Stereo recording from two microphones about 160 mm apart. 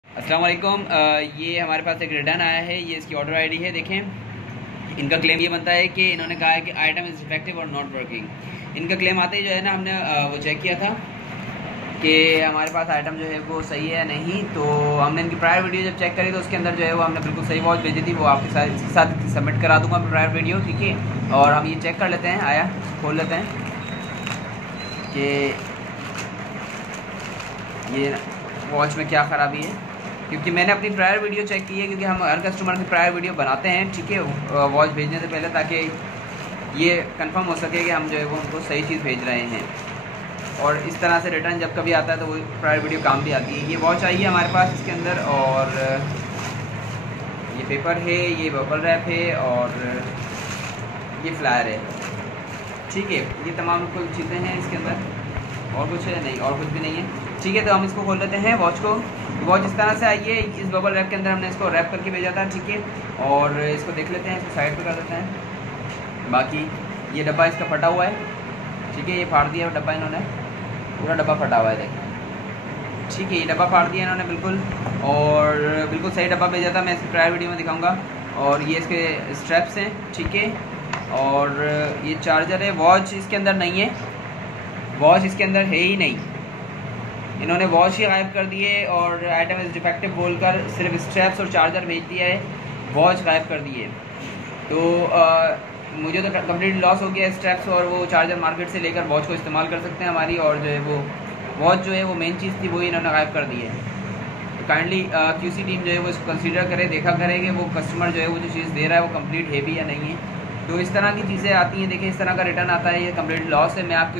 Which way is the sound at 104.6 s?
65° left (ahead or behind).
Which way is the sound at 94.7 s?
60° left (ahead or behind).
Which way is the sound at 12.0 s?
70° left (ahead or behind).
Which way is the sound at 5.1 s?
60° left (ahead or behind).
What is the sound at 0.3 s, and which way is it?
Speech, 70° left (ahead or behind).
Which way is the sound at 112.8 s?
65° left (ahead or behind).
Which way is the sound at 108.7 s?
65° left (ahead or behind).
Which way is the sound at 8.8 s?
60° left (ahead or behind).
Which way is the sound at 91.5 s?
60° left (ahead or behind).